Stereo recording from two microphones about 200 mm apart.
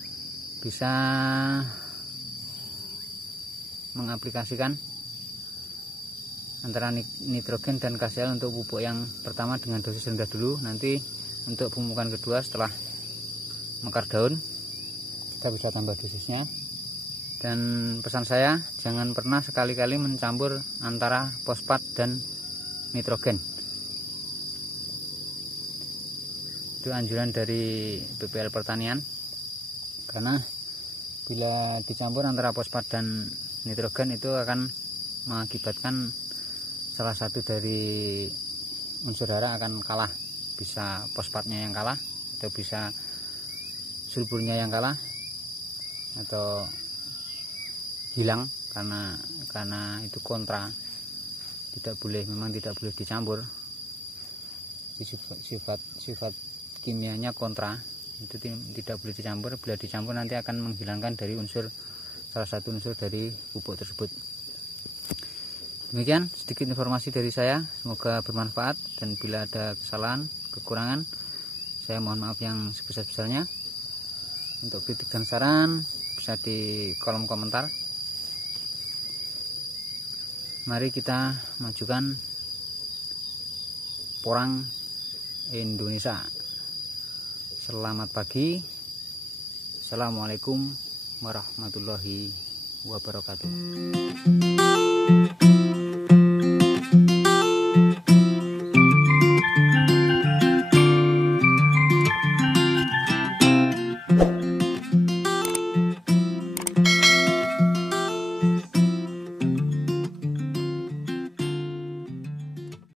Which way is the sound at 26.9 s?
Centre (ahead or behind).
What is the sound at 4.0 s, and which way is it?
Cricket, 10° right (ahead or behind).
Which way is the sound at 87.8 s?
10° right (ahead or behind).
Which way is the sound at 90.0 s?
10° right (ahead or behind).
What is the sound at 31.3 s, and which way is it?
Speech, 25° right (ahead or behind).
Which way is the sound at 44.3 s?
15° right (ahead or behind).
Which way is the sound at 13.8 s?
5° right (ahead or behind).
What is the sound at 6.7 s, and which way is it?
Cricket, 10° right (ahead or behind).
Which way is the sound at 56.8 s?
15° right (ahead or behind).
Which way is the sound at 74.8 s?
15° right (ahead or behind).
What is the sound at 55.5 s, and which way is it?
Speech, 25° right (ahead or behind).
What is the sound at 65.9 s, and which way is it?
Speech, 5° right (ahead or behind).